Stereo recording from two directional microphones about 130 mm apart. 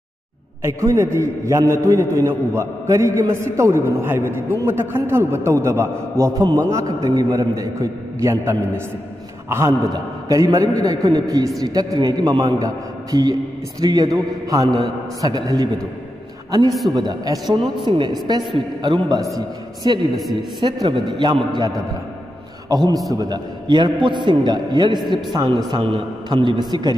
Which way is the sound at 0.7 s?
25° right (ahead or behind).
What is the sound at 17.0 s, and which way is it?
A man's voice, 30° right (ahead or behind).